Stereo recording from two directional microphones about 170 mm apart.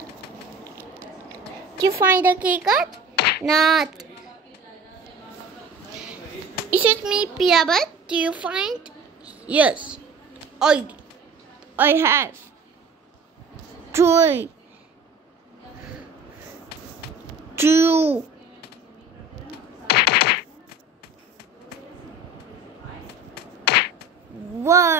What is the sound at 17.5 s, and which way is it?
A child's voice, 15° right (ahead or behind).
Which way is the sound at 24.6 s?
15° right (ahead or behind).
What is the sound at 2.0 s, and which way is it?
A child's voice, 10° right (ahead or behind).